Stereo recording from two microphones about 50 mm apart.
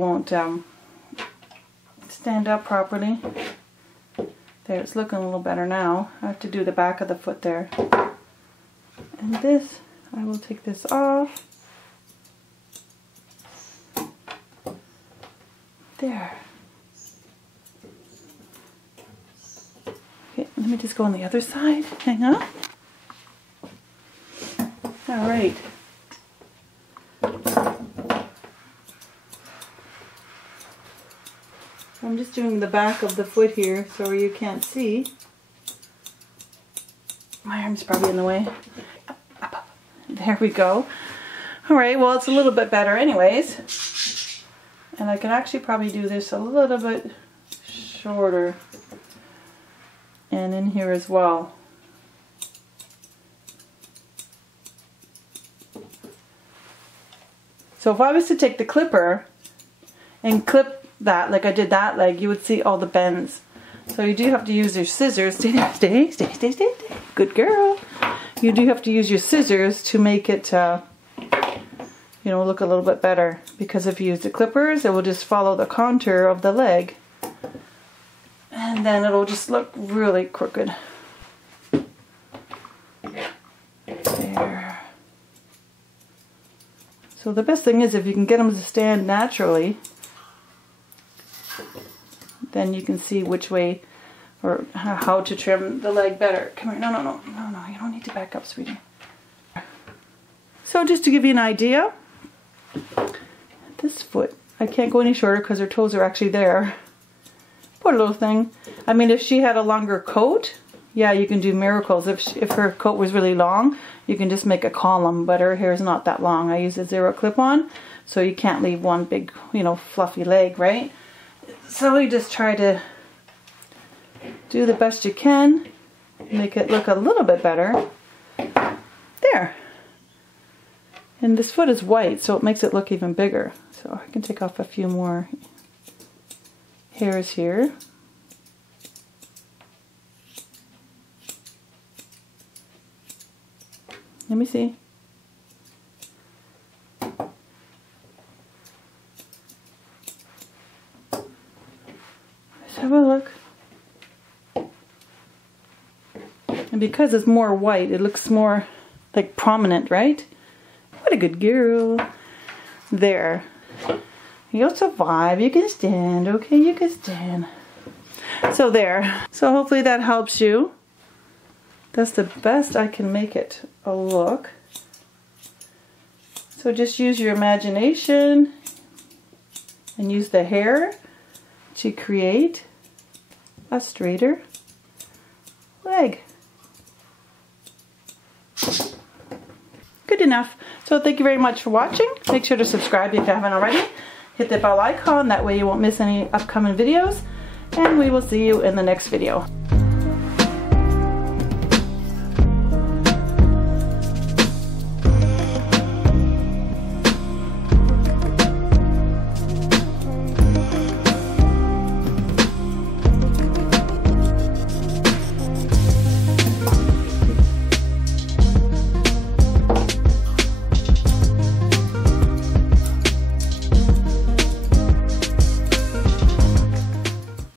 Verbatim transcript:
won't um, stand up properly. There, it's looking a little better now. I have to do the back of the foot there. And this, I will take this off. There. Okay, let me just go on the other side. Hang on. All right. I'm just doing the back of the foot here so you can't see. My arm's probably in the way. Up, up, up. There we go. Alright, well it's a little bit better anyways. And I can actually probably do this a little bit shorter. And in here as well. So if I was to take the clipper and clip that, like I did that leg, you would see all the bends. So you do have to use your scissors. Stay there, stay, stay, stay, stay. Good girl. You do have to use your scissors to make it, uh, you know, look a little bit better. Because if you use the clippers, it will just follow the contour of the leg. And then it'll just look really crooked. There. So the best thing is if you can get them to stand naturally, then you can see which way or how to trim the leg better. Come here. No, no, no. No, no. You don't need to back up, sweetie. So just to give you an idea, this foot, I can't go any shorter because her toes are actually there. Poor little thing. I mean, if she had a longer coat, yeah, you can do miracles. If, she, if her coat was really long, you can just make a column, but her hair is not that long. I use a zero clip-on, so you can't leave one big, you know, fluffy leg, right? So you just try to do the best you can, make it look a little bit better. There. And this foot is white, so it makes it look even bigger. So I can take off a few more hairs here. Let me see. Have a look. And because it's more white, it looks more like prominent, right? What a good girl. There. You'll survive. You can stand. Okay, you can stand. So there. So hopefully that helps you. That's the best I can make it a look. So just use your imagination and use the hair to create a straighter leg. Good enough. So thank you very much for watching. Make sure to subscribe if you haven't already. Hit the bell icon, that way you won't miss any upcoming videos. And we will see you in the next video.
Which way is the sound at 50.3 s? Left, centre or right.
Right.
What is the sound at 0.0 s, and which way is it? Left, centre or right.
Speech, left.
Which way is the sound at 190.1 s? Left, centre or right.
Left.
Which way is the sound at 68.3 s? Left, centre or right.
Left.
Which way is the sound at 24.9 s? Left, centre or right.
Right.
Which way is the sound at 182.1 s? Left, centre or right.
Left.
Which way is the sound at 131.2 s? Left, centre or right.
Left.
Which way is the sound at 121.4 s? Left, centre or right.
Centre.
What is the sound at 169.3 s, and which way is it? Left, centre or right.
Speech, left.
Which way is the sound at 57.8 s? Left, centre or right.
Right.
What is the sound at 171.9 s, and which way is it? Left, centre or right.
Speech, left.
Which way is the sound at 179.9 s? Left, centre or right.
Left.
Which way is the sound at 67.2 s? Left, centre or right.
Left.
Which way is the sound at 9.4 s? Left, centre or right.
Left.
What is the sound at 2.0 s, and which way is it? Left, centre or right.
Speech, left.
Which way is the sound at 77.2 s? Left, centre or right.
Centre.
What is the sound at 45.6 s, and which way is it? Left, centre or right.
Speech, right.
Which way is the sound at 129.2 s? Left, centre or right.
Left.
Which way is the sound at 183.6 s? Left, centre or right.
Left.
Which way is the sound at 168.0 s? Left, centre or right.
Left.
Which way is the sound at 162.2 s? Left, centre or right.
Left.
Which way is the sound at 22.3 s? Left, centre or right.
Centre.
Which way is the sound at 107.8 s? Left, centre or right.
Left.